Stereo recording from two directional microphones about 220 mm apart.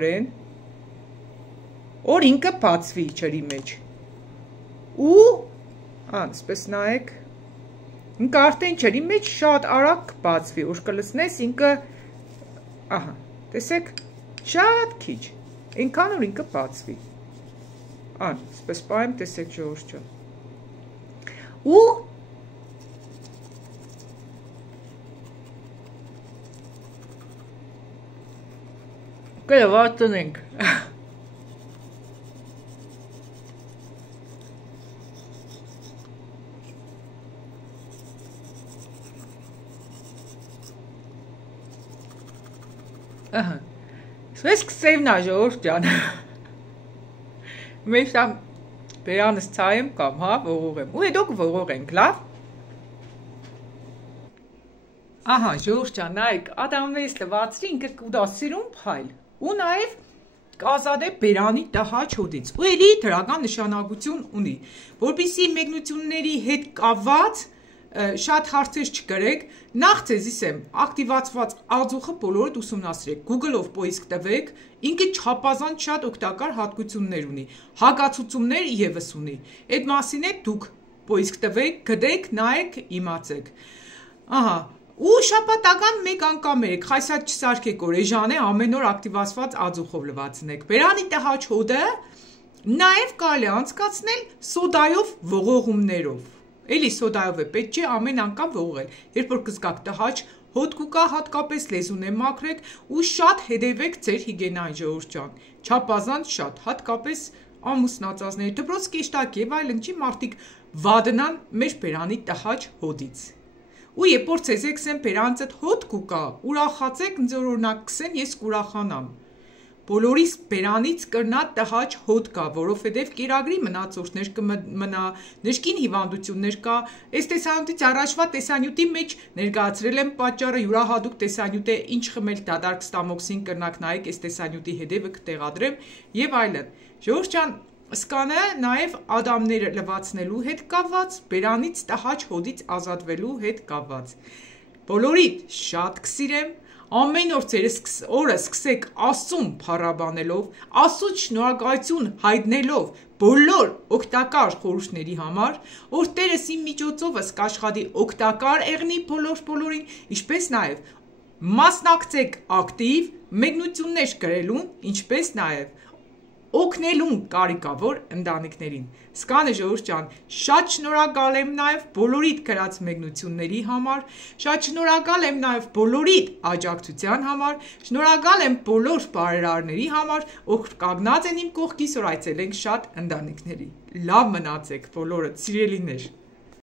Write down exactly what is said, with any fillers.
որ ինքը բացվի ջրի մեջ։ Ու անսպես նայեք, ինքը արդեն ջրի մեջ շատ արագ բացվի, որ կլսնես ինքը, ահա, տեսեք, շատ քիչ, ինքան որ ինքը բացվի։ Ան, սպես պայեմ, տեսեք ժողովուրդ ջան։ Ու կլվա տնենք։ Ահա, սվես կսեյվ նա ժողորդ ջան, մեջ տամ բերանս ծայեմ կամ հա ողող եմ, ու հետոք ողող ենք, լավ, ահա ժողորդ ջան, նայք, ադամվես լվացրի ինքը կուդասիրում պայլ, ու նաև կազադ է բերանի տահա չոդից, ու էլի դրական նշանակություն ունի, որպիսի մեկնությունների հետ կաված շատ հարցեր չկրեք, նախ ձեզիս եմ ակտիվացված ածուխը բոլորդ ուսումնասրեք, Google-ով պոիսկ տվեք, ինքը չափազանց շատ օգտակար հատկություններ ունի, հակացուցումներ ևս ունի, այդ մասին է դուք պոիսկ տվեք, գտեք, նայեք, իմացեք, ահա, ու շաբաթական մեկ անգամ եք, խայսատ չսարքեք որ էժան է ամեն օր ակտիվացված ածուխով լվացնեք, բերանի տհաճ հոդը նաև կարելի է անցկացնել սոդայով ողողումներով Էլի սոդայով է պետք չէ ամեն անգամ ողողել, երբ որ կզգաք տհաճ հոդ կուկա հատկապես լեզուն է մաքրեք ու շատ հետևեք ձեր հիգիենային ժողովուրդ ջան, չափազանց շատ, հատկապես ամուսնացածների, դպրոց կեշտակ եւ այլն չի մարդիկ վադնան մեր բերանի տհաճ հոդից։ Ու երբ որ ցեզեք սեն բերանցդ հոդ կուկա, ուրախացեք ինձ օրինակ կսեն ես կուրախանամ։ Բոլորիս բերանից կրնա տհաճ հոդ կա, որովհետև կերագրի մնացորդներ կմնա, նշկին հիվանդություններ կա, այս տեսանյութից առաջվա տեսանյութի մեջ ներկայացրել եմ պատճառը յուրահատուկ տեսանյութ է, ինչ խմել դատարկ ստամոքսին կրնակ նայեք, այս տեսանյութի հետևը կտեղադրեմ եւ այլն։ Ժողովուրդ ջան, սկանը նաև ադամները լվացնելու հետ կապված, բերանից տհաճ հոդից ազատվելու հետ կապված։ Բոլորիդ շատ կսիրեմ Ամեն օր ձեր օրը սկսեք Աստծուն փառաբանելով, Աստծուն շնորհակալություն հայտնելով բոլոր օգտակար խորհուրդների համար, որ Տերս իմ միջոցովս կաշխատի օգտակար եղնի բոլոր բոլորին, ինչպես նաև մասնակցեք ակտիվ մեկնություններ կրելուն, ինչպես նաև օգնելուն կարիքավոր ընտանիքներին։ Սկանը ժողովուրդ ջան, շատ շնորհակալ եմ նաև բոլորիդ գրած մեկնությունների համար, շատ շնորհակալ եմ նաև բոլորիդ աջակցության համար, շնորհակալ եմ բոլոր բարերարների համար, ովքեր կանգնած են իմ կողքից, որ այցելենք շատ ընտանիքների։ Լավ մնացեք բոլորդ, սիրելիներ։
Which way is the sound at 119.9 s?
Centre (ahead or behind).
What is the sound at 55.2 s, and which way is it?
A woman's voice, 5° left (ahead or behind).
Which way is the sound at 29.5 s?
5° left (ahead or behind).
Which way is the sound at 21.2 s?
10° left (ahead or behind).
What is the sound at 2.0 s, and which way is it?
Speech, 10° left (ahead or behind).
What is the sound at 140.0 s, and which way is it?
Speech, centre (ahead or behind).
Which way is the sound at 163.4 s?
Centre (ahead or behind).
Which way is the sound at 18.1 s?
5° left (ahead or behind).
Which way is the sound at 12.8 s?
5° left (ahead or behind).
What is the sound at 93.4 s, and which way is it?
A woman's voice, centre (ahead or behind).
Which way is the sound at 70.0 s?
Centre (ahead or behind).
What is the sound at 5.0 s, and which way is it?
Speech, 10° left (ahead or behind).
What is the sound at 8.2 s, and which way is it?
Speech, 10° left (ahead or behind).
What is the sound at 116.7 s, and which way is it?
Speech, centre (ahead or behind).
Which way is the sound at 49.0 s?
5° left (ahead or behind).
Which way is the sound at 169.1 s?
Centre (ahead or behind).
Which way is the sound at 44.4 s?
5° left (ahead or behind).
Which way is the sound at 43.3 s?
5° left (ahead or behind).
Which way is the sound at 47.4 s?
5° left (ahead or behind).